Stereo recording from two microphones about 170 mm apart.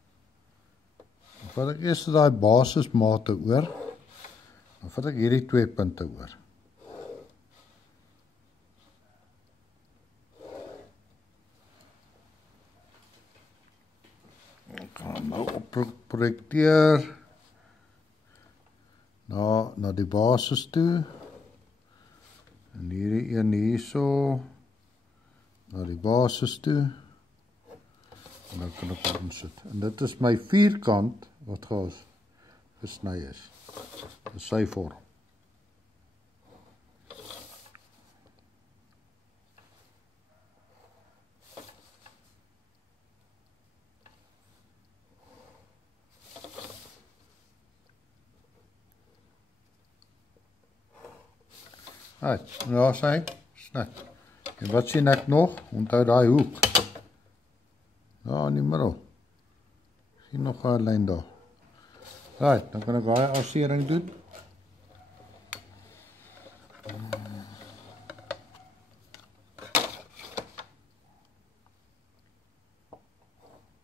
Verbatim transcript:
Dan vat ek eers daai basismate oor. Dan vat ek hierdie twee punte oor. Ek gaan nou op projekteer na, na die basis toe. En hierdie een hierso na die basis toe. En dan kan ek hom insit. En dit is my vierkant wat gesny is. Dis sy vorm. Right, en daar is hy, sny. En wat sien ek nog? Onthou daai hoek. Daar in die middel. Sien nog 'n lyn daar. Right, dan kan ek daai arcering doen.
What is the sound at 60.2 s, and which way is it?
Speech, 25° left (ahead or behind).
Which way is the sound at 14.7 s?
5° left (ahead or behind).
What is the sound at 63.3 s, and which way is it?
Speech, 40° right (ahead or behind).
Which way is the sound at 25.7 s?
20° left (ahead or behind).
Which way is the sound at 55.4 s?
10° left (ahead or behind).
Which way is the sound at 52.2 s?
10° left (ahead or behind).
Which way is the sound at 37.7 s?
20° right (ahead or behind).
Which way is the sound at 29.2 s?
25° right (ahead or behind).